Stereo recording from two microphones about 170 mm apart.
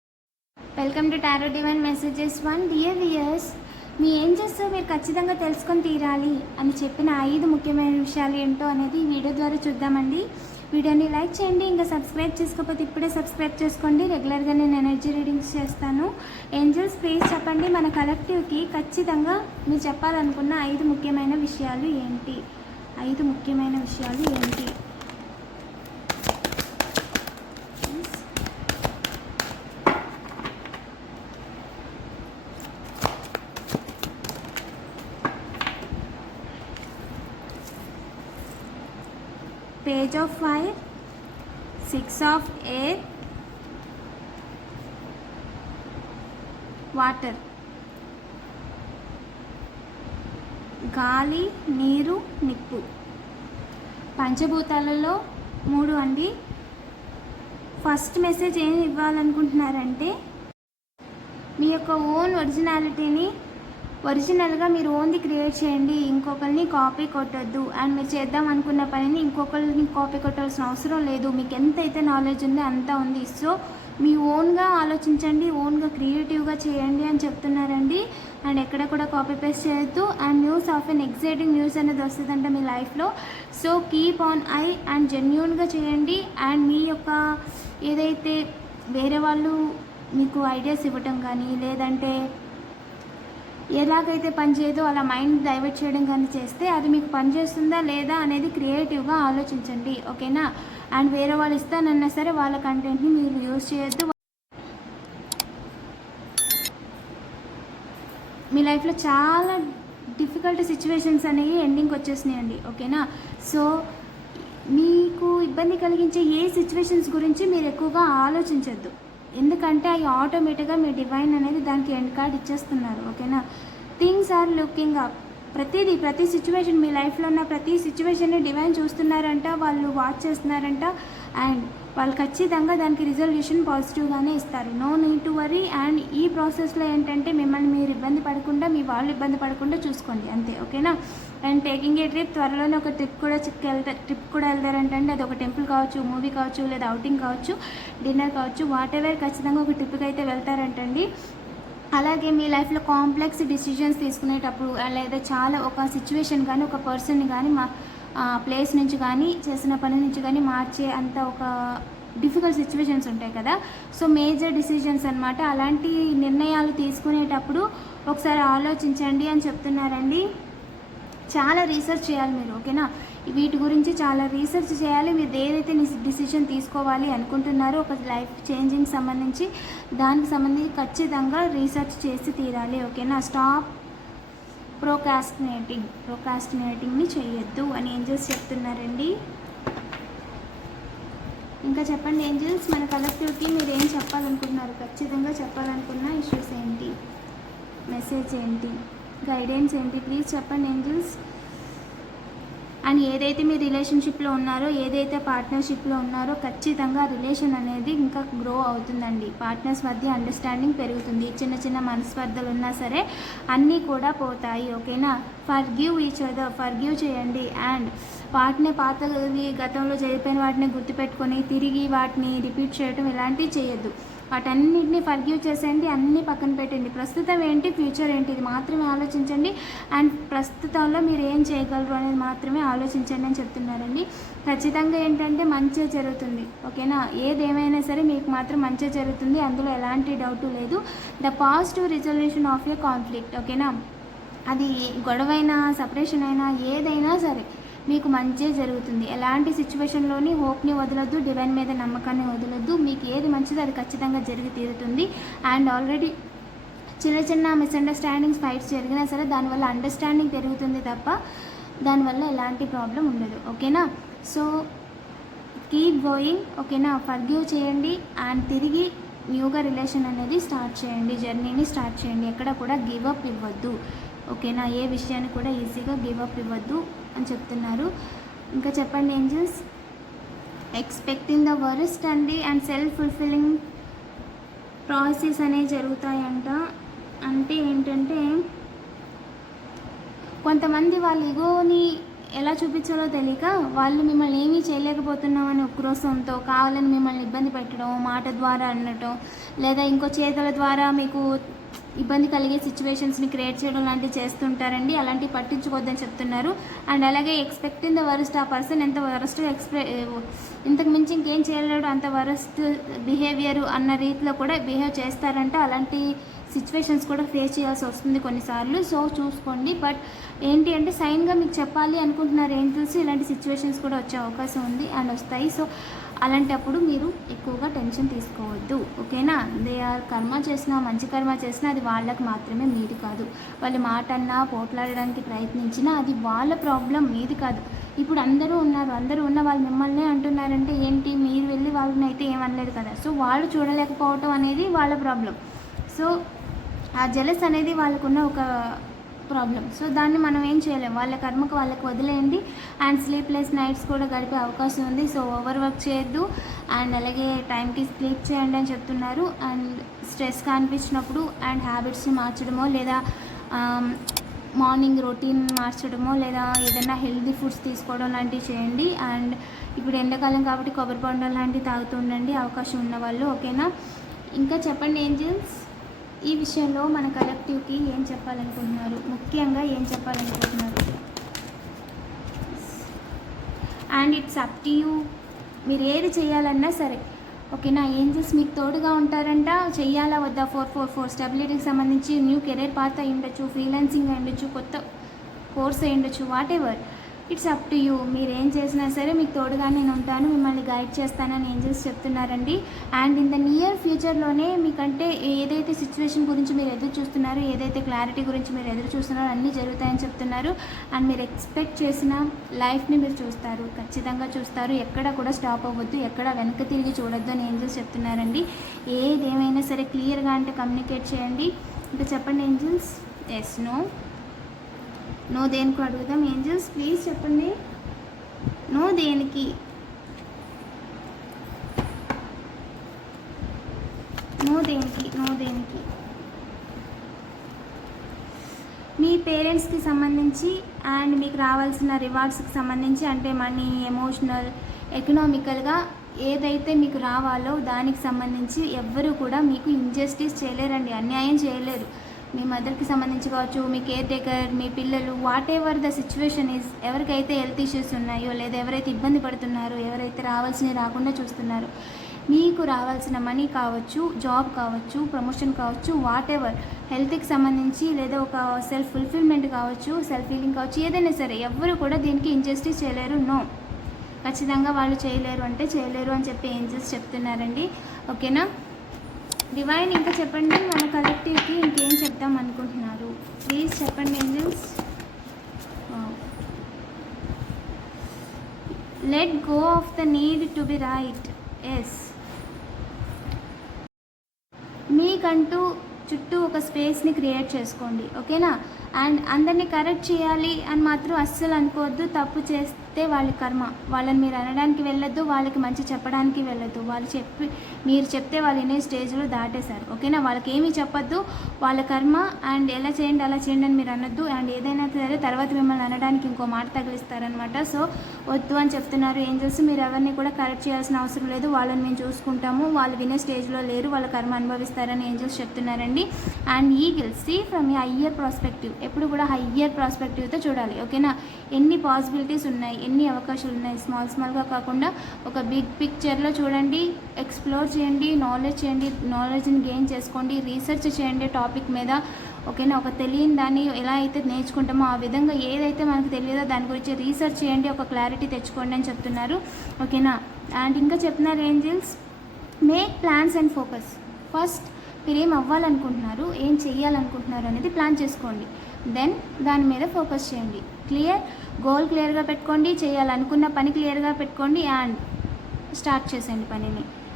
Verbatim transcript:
Welcome to tarot divine messages one. Dear viewers, మీ ఏం చేస్తో మీరు ఖచ్చితంగా తెలుసుకొని తీరాలి అని చెప్పిన ఐదు ముఖ్యమైన విషయాలు ఏంటో అనేది ఈ వీడియో ద్వారా చూద్దామండి. వీడియోని లైక్ చేయండి, ఇంకా సబ్స్క్రైబ్ చేసుకోకపోతే ఇప్పుడే సబ్స్క్రైబ్ చేసుకోండి. రెగ్యులర్గా నేను ఎనర్జీ రీడింగ్స్ చేస్తాను. ఏంజల్స్ ప్లీజ్ చెప్పండి, మన కలెక్టివ్కి ఖచ్చితంగా మీరు చెప్పాలనుకున్న ఐదు ముఖ్యమైన విషయాలు ఏంటి? ఐదు ముఖ్యమైన విషయాలు ఏంటి? Page of fire, six of air, water. గాలి, నీరు, నిప్పు. పంచభూతాలలో మూడు అండి. ఫస్ట్ మెసేజ్ ఏం ఇవ్వాలనుకుంటున్నారంటే, మీ యొక్క ఓన్ ఒరిజినాలిటీని ఒరిజినల్గా మీరు ఓన్ది క్రియేట్ చేయండి. ఇంకొకరిని కాపీ కొట్టద్దు. అండ్ మీరు చేద్దాం అనుకున్న పనిని ఇంకొకరిని కాపీ కొట్టాల్సిన అవసరం లేదు. మీకు ఎంతైతే నాలెడ్జ్ ఉందో అంతా ఉంది. సో మీ ఓన్గా ఆలోచించండి, ఓన్గా క్రియేటివ్గా చేయండి అని చెప్తున్నారండి. అండ్ ఎక్కడ కూడా కాపీ పేస్ట్ చేయొద్దు. And news of N exciting news అనేది వస్తుందంట మీ లైఫ్లో. So keep on I and జెన్యూన్గా చేయండి. అండ్ మీ యొక్క ఏదైతే వేరే వాళ్ళు మీకు ఐడియాస్ ఇవ్వటం కానీ, లేదంటే ఎలాగైతే పనిచేయదో అలా మైండ్ డైవర్ట్ చేయడం కానీ చేస్తే అది మీకు పనిచేస్తుందా లేదా అనేది క్రియేటివ్గా ఆలోచించండి, ఓకేనా? అండ్ వేరే వాళ్ళు ఇస్తానన్నా సరే వాళ్ళ కంటెంట్ని మీరు యూజ్ చేయొద్దు. మీ లైఫ్లో చాలా డిఫికల్ట్ సిచ్యువేషన్స్ అనేవి ఎండింగ్కి వచ్చేసినాయండి, ఓకేనా? సో మీకు ఇబ్బంది కలిగించే ఏ సిచ్యువేషన్స్ గురించి మీరు ఎక్కువగా ఆలోచించద్దు. ఎందుకంటే అవి ఆటోమేటిక్గా మీ డివైన్ అనేది దానికి ఎండ్ కార్డ్ ఇచ్చేస్తున్నారు, ఓకేనా? Things are looking up. ప్రతిదీ ప్రతి సిచ్యువేషన్ మీ లైఫ్లో ఉన్న ప్రతి సిచ్యువేషన్ని డివైన్ చూస్తున్నారంట, వాళ్ళు వాచ్ చేస్తున్నారంట. అండ్ వాళ్ళు ఖచ్చితంగా దానికి రిజల్యూషన్ పాజిటివ్గానే ఇస్తారు. No need to worry. And ఈ ప్రాసెస్లో ఏంటంటే మిమ్మల్ని మీరు ఇబ్బంది పడకుండా, మీ వాళ్ళు ఇబ్బంది పడకుండా చూసుకోండి, అంతే, ఓకేనా? అండ్ టేకింగ్ ఏ ట్రిప్, త్వరలోనే ఒక ట్రిప్ కూడా వెళ్తారు ట్రిప్ కూడా వెళ్తారంటే అది ఒక టెంపుల్ కావచ్చు, మూవీ కావచ్చు, లేదా అవుటింగ్ కావచ్చు, డిన్నర్ కావచ్చు, వాట్ ఎవర్, ఖచ్చితంగా ఒక ట్రిప్కి అయితే వెళ్తారంటండి. అలాగే మీ లైఫ్లో కాంప్లెక్స్ డిసిషన్స్ తీసుకునేటప్పుడు, లేదా చాలా ఒక సిచ్యువేషన్ కానీ ఒక పర్సన్ని కానీ మా ప్లేస్ నుంచి కానీ చేసిన పని నుంచి కానీ మార్చే అంత ఒక డిఫికల్ట్ సిచ్యువేషన్స్ ఉంటాయి కదా. సో మేజర్ డిసిషన్స్ అనమాట. అలాంటి నిర్ణయాలు తీసుకునేటప్పుడు ఒకసారి ఆలోచించండి అని చెప్తున్నారండి. చాలా రీసెర్చ్ చేయాలి మీరు, ఓకేనా? వీటి గురించి చాలా రీసెర్చ్ చేయాలి. మీరు ఏదైతే డిసిషన్ తీసుకోవాలి అనుకుంటున్నారో ఒక లైఫ్ చేంజింగ్ సంబంధించి దానికి సంబంధించి ఖచ్చితంగా రీసెర్చ్ చేసి తీరాలి, ఓకేనా? స్టాప్ ప్రోకాస్టినేటింగ్ ప్రోకాస్టినేటింగ్ని చేయొద్దు అని ఏంజల్స్ చెప్తున్నారండి. ఇంకా చెప్పండి ఏంజల్స్, మన కలెక్టివ్కి మీరు ఏం చెప్పాలనుకుంటున్నారు? ఖచ్చితంగా చెప్పాలనుకున్న ఇష్యూస్ ఏంటి, మెసేజ్ ఏంటి, గైడెన్స్ ఏంటి? ప్లీజ్ చెప్పండి ఏంజల్స్. అండ్ ఏదైతే మీరు రిలేషన్షిప్లో ఉన్నారో, ఏదైతే పార్ట్నర్షిప్లో ఉన్నారో, ఖచ్చితంగా రిలేషన్ అనేది ఇంకా గ్రో అవుతుందండి. పార్ట్నర్స్ మధ్య అండర్స్టాండింగ్ పెరుగుతుంది. చిన్న చిన్న మనస్పర్ధలు ఉన్నా సరే అన్నీ కూడా పోతాయి, ఓకేనా? ఫర్గివ్ ఈచ్ అదర్, ఫర్గివ్ చేయండి. అండ్ వాటిని పాతవి గతంలో జరిగిపోయిన వాటిని గుర్తుపెట్టుకొని తిరిగి వాటిని రిపీట్ చేయడం ఇలాంటివి చేయొద్దు. వాటన్నిటిని ఫర్గివ్ చేసేయండి, అన్నీ పక్కన పెట్టండి. ప్రస్తుతం ఏంటి, ఫ్యూచర్ ఏంటి, ఇది మాత్రమే ఆలోచించండి. అండ్ ప్రస్తుతంలో మీరు ఏం చేయగలరు అనేది మాత్రమే ఆలోచించండి అని చెప్తున్నారండి. ఖచ్చితంగా ఏంటంటే మంచి జరుగుతుంది, ఓకేనా? ఏదేమైనా సరే మీకు మాత్రం మంచి జరుగుతుంది, అందులో ఎలాంటి డౌట్ లేదు. The positive resolution of A conflict, ఓకేనా? అది గొడవైనా, సపరేషన్ అయినా, ఏదైనా సరే మీకు మంచి జరుగుతుంది. ఎలాంటి సిచ్యువేషన్లోని హోప్ని వదలొద్దు, డివైన్ మీద నమ్మకాన్ని వదలొద్దు. మీకు ఏది మంచిదో అది ఖచ్చితంగా జరిగి తీరుతుంది. అండ్ ఆల్రెడీ చిన్న చిన్న మిస్అండర్స్టాండింగ్స్, ఫైట్స్ జరిగినా సరే దానివల్ల అండర్స్టాండింగ్ పెరుగుతుంది తప్ప దానివల్ల ఎలాంటి ప్రాబ్లం ఉండదు, ఓకేనా? సో కీప్ గోయింగ్, ఓకేనా? ఫర్గివ్ చేయండి అండ్ తిరిగి న్యూగా రిలేషన్ అనేది స్టార్ట్ చేయండి, జర్నీని స్టార్ట్ చేయండి. ఎక్కడ కూడా గివ్ అప్ ఇవ్వద్దు, ఓకేనా? ఏ విషయాన్ని కూడా ఈజీగా గివ్ అప్ ఇవ్వద్దు అని చెప్తున్నారు. ఇంకా చెప్పండి ఏంజల్స్. ఎక్స్పెక్టింగ్ ద వరస్ట్ అండి. అండ్ సెల్ఫ్ ఫుల్ఫిల్లింగ్ ప్రాసెస్ అనేవి జరుగుతాయంట. అంటే ఏంటంటే కొంతమంది వాళ్ళ ఈగోని ఎలా చూపించాలో తెలియక వాళ్ళు మిమ్మల్ని ఏమీ చేయలేకపోతున్నామని ఉక్రోషంతో కావాలని మిమ్మల్ని ఇబ్బంది పెట్టడం, మాట ద్వారా అనటం, లేదా ఇంకో చేతుల ద్వారా మీకు ఇబ్బంది కలిగే సిచ్యువేషన్స్ని క్రియేట్ చేయడం లాంటివి చేస్తుంటారండి. అలాంటివి పట్టించుకోవద్దని చెప్తున్నారు. అండ్ అలాగే ఎక్స్పెక్టింగ్ ద వరస్ట్, ఆ పర్సన్ ఎంత వరస్ట్గా ఎక్స్పె ఇంతకు మించి ఇంకేం చేయలేడు అంత వరస్ట్ బిహేవియర్ అన్న రీతిలో కూడా బిహేవ్ చేస్తారంట. అలాంటి సిచ్యువేషన్స్ కూడా ఫేస్ చేయాల్సి వస్తుంది కొన్నిసార్లు. సో చూసుకోండి. బట్ ఏంటి అంటే సైన్గా మీకు చెప్పాలి అనుకుంటున్నారు ఏంజెల్స్, ఇలాంటి సిచ్యువేషన్స్ కూడా వచ్చే అవకాశం ఉంది అండ్ వస్తాయి. సో అలాంటప్పుడు మీరు ఎక్కువగా టెన్షన్ తీసుకోవద్దు, ఓకేనా. దే ఆర్ కర్మ చేసినా మంచి కర్మ చేసినా అది వాళ్ళకి మాత్రమే, మీది కాదు. వాళ్ళు మాట అన్నా పోట్లాడడానికి ప్రయత్నించినా అది వాళ్ళ ప్రాబ్లం, మీది కాదు. ఇప్పుడు అందరూ ఉన్నారు, అందరూ ఉన్న వాళ్ళు మిమ్మల్ని అంటున్నారంటే ఏంటి, మీరు వెళ్ళి వాళ్ళని అయితే ఏమనలేదు కదా. సో వాళ్ళు చూడలేకపోవటం అనేది వాళ్ళ ప్రాబ్లం. సో ఆ జెలస్ అనేది వాళ్ళకున్న ఒక ప్రాబ్లం. సో దాన్ని మనం ఏం చేయలేము, వాళ్ళ కర్మకు వాళ్ళకి వదిలేయండి. అండ్ స్లీప్లెస్ నైట్స్ కూడా గడిపే అవకాశం ఉంది. సో ఓవర్ వర్క్ చేయొద్దు అండ్ అలాగే టైంకి స్లీప్ చేయండి అని చెప్తున్నారు. అండ్ స్ట్రెస్గా అనిపించినప్పుడు అండ్ హ్యాబిట్స్ని మార్చడమో, లేదా మార్నింగ్ రొటీన్ మార్చడమో, లేదా ఏదైనా హెల్తీ ఫుడ్స్ తీసుకోవడం లాంటివి చేయండి. అండ్ ఇప్పుడు ఎండాకాలం కాబట్టి కొబ్బరి బొండం లాంటివి తాగుతూ ఉండండి అవకాశం ఉన్నవాళ్ళు, ఓకేనా. ఇంకా చెప్పండి ఏంజెల్స్, ఈ విషయంలో మన కలెక్టివ్కి ఏం చెప్పాలనుకుంటున్నారు, ముఖ్యంగా ఏం చెప్పాలనుకుంటున్నారు. And it's up to you, మీరు ఏది చేయాలన్నా సరే, ఓకేనా. ఏంజెల్స్ మీకు తోడుగా ఉంటారంట. చెయ్యాలా వద్దా, ఫోర్ ఫోర్ ఫోర్ స్టెబిలిటీకి సంబంధించి న్యూ కెరీర్ పాత్ అయి ఉండొచ్చు, ఫ్రీలాన్సింగ్ అయి ఉండొచ్చు, కొత్త కోర్స్ అయి ఉండొచ్చు, what ever, it's up to you. మీరు ఏం చేసినా సరే మీకు తోడుగా నేను ఉంటాను, మిమ్మల్ని గైడ్ చేస్తానని ఏంజెల్స్ చెప్తున్నారండి. అండ్ ఇన్ ద నియర్ ఫ్యూచర్లోనే మీకంటే ఏదైతే సిచ్యువేషన్ గురించి మీరు ఎదురు చూస్తున్నారో, ఏదైతే క్లారిటీ గురించి మీరు ఎదురు చూస్తున్నారో అన్నీ జరుగుతాయని చెప్తున్నారు. అండ్ మీరు ఎక్స్పెక్ట్ చేసిన లైఫ్ని మీరు చూస్తారు, ఖచ్చితంగా చూస్తారు. ఎక్కడ కూడా స్టాప్ అవ్వద్దు, ఎక్కడ వెనక తిరిగి చూడొద్దు అని ఏంజెల్స్ చెప్తున్నారండి. ఏదేమైనా సరే క్లియర్గా అంటే కమ్యూనికేట్ చేయండి. ఇంకా చెప్పండి ఏంజెల్స్. ఎస్, నో, నో దేనికి అడుగుదాం ఏంజెల్స్, ప్లీజ్ చెప్పండి. నో దేనికి, నో దేనికి, నో దేనికి. మీ పేరెంట్స్కి సంబంధించి అండ్ మీకు రావాల్సిన రివార్డ్స్కి సంబంధించి, అంటే మనీ, ఎమోషనల్, ఎకనామికల్గా ఏదైతే మీకు రావాలో దానికి సంబంధించి ఎవ్వరూ కూడా మీకు ఇంజస్టిస్ చేయలేరండి, అన్యాయం చేయలేరు. మీ మదర్కి సంబంధించి కావచ్చు, మీ కేర్ టేకర్, మీ పిల్లలు, what ever the situation is, ఎవరికైతే హెల్త్ ఇష్యూస్ ఉన్నాయో, లేదా ఎవరైతే ఇబ్బంది పడుతున్నారో, ఎవరైతే రావాల్సినవి రాకుండా చూస్తున్నారో, మీకు రావాల్సిన మనీ కావచ్చు, జాబ్ కావచ్చు, ప్రమోషన్ కావచ్చు, వాట్ ఎవర్, హెల్త్కి సంబంధించి లేదా ఒక సెల్ఫ్ ఫుల్ఫిల్మెంట్ కావచ్చు, సెల్ఫ్ ఫీలింగ్ కావచ్చు, ఏదైనా సరే ఎవరు కూడా దీనికి ఇంజస్టిస్ చేయలేరు. నో, ఖచ్చితంగా వాళ్ళు చేయలేరు అంటే చేయలేరు అని చెప్పి ఏంజెల్స్ చెప్తున్నారండి, ఓకేనా. డివైన్ ఇంకా చెప్పండి, మన కలెక్టివ్కి ఇంకేం చెప్తాం అనుకుంటున్నారు, ప్లీజ్ చెప్పండి Angeles. Let go of the need to be right. Yes, మీకంటూ చుట్టూ ఒక స్పేస్ని క్రియేట్ చేసుకోండి, ఓకేనా. అండ్ అందరినీ కరెక్ట్ చేయాలి అని మాత్రం అస్సలు అనుకోవద్దు. తప్పు చేస్తే వాళ్ళ కర్మ, వాళ్ళని మీరు అనడానికి వెళ్ళొద్దు, వాళ్ళకి మంచి చెప్పడానికి వెళ్ళొద్దు. వాళ్ళు చెప్పి మీరు చెప్తే వాళ్ళు వినే స్టేజ్లో దాటేశారు, ఓకేనా. వాళ్ళకి ఏమీ చెప్పొద్దు, వాళ్ళ కర్మ. అండ్ ఎలా చేయండి అలా చేయండి అని మీరు అనొద్దు. అండ్ ఏదైనా సరే తర్వాత మిమ్మల్ని అనడానికి ఇంకో మాట తగిలిస్తారనమాట. సో వద్దు అని చెప్తున్నారు ఏంజెల్స్. మీరు ఎవరిని కూడా కరెక్ట్ చేయాల్సిన అవసరం లేదు, వాళ్ళని మేము చూసుకుంటాము, వాళ్ళు వినే స్టేజ్లో లేరు, వాళ్ళ కర్మ అనుభవిస్తారని ఏంజెల్స్ చెప్తున్నారండి. And eagles, see from A higher prospective, ఎప్పుడు కూడా హయ్యర్ ప్రాస్పెక్టివ్తో చూడాలి, ఓకేనా. ఎన్ని పాసిబిలిటీస్ ఉన్నాయి, ఎన్ని అవకాశాలు ఉన్నాయి, స్మాల్ స్మాల్గా కాకుండా ఒక బిగ్ పిక్చర్లో చూడండి, ఎక్స్ప్లోర్ చేయండి, నాలెడ్జ్ చేయండి, నాలెడ్జ్ని గెయిన్ చేసుకోండి, రీసెర్చ్ చేయండి టాపిక్ మీద, ఓకేనా. ఒక తెలియని దాన్ని ఎలా అయితే నేర్చుకుంటామో ఆ విధంగా ఏదైతే మనకు తెలియదో దాని గురించి రీసెర్చ్ చేయండి, ఒక క్లారిటీ తెచ్చుకోండి అని చెప్తున్నారు, ఓకేనా. అండ్ ఇంకా చెప్తున్నారు Angeles, make plans and focus. First మీరు ఏం అవ్వాలనుకుంటున్నారు, ఏం చేయాలనుకుంటున్నారు అనేది ప్లాన్ చేసుకోండి, దెన్ దాని మీద ఫోకస్ చేయండి. క్లియర్, గోల్ క్లియర్గా పెట్టుకోండి, చేయాలనుకున్న పని క్లియర్గా పెట్టుకోండి అండ్ స్టార్ట్ చేసేయండి పనిని.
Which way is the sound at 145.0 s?
Centre (ahead or behind).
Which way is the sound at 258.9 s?
20° left (ahead or behind).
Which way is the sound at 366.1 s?
10° right (ahead or behind).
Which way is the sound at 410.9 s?
10° right (ahead or behind).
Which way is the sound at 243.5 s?
10° left (ahead or behind).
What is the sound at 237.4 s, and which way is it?
A woman's voice, 5° right (ahead or behind).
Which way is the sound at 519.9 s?
15° right (ahead or behind).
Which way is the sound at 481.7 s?
Centre (ahead or behind).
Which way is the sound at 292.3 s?
Centre (ahead or behind).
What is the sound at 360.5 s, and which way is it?
A woman's voice, 10° right (ahead or behind).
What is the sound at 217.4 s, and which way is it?
A woman's voice, 15° right (ahead or behind).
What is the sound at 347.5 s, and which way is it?
A woman's voice, 10° right (ahead or behind).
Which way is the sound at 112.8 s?
Centre (ahead or behind).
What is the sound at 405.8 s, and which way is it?
A woman's voice, 15° left (ahead or behind).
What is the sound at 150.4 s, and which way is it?
A woman's voice, 10° left (ahead or behind).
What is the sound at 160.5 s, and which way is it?
A woman's voice, 10° left (ahead or behind).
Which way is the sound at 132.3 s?
10° right (ahead or behind).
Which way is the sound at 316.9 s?
10° right (ahead or behind).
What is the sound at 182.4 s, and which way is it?
A woman's voice, 10° right (ahead or behind).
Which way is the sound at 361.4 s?
10° left (ahead or behind).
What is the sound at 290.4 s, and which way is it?
A child's voice, 15° left (ahead or behind).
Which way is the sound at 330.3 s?
25° left (ahead or behind).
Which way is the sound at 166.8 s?
10° right (ahead or behind).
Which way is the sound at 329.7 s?
15° left (ahead or behind).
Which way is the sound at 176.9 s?
15° left (ahead or behind).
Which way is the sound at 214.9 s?
15° right (ahead or behind).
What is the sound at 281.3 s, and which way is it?
A woman's voice, 20° left (ahead or behind).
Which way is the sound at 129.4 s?
10° right (ahead or behind).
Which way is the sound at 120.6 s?
10° left (ahead or behind).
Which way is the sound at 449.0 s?
10° right (ahead or behind).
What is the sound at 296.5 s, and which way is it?
A woman's voice, 15° left (ahead or behind).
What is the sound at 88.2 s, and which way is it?
A woman's voice, 10° left (ahead or behind).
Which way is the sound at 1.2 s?
15° left (ahead or behind).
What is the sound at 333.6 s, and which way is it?
A woman's voice, centre (ahead or behind).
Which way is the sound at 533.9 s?
15° right (ahead or behind).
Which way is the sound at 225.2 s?
10° left (ahead or behind).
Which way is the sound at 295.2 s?
15° right (ahead or behind).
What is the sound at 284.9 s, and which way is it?
A woman's voice, centre (ahead or behind).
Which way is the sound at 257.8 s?
10° right (ahead or behind).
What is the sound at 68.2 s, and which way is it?
A woman's voice, 10° left (ahead or behind).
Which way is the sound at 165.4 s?
10° left (ahead or behind).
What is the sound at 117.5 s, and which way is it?
A child's voice, 20° left (ahead or behind).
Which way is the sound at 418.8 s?
15° right (ahead or behind).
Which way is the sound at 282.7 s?
10° right (ahead or behind).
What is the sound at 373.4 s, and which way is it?
A woman's voice, 15° left (ahead or behind).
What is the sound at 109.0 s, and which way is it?
A woman's voice, 15° left (ahead or behind).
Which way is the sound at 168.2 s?
15° left (ahead or behind).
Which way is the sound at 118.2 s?
15° left (ahead or behind).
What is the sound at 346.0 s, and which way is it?
Speech, 10° left (ahead or behind).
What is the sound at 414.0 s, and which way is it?
A woman's voice, centre (ahead or behind).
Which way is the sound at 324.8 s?
20° left (ahead or behind).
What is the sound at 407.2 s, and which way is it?
A woman's voice, 5° left (ahead or behind).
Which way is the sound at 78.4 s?
Centre (ahead or behind).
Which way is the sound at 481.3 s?
15° left (ahead or behind).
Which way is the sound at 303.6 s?
20° right (ahead or behind).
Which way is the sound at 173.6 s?
10° left (ahead or behind).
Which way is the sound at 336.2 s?
15° left (ahead or behind).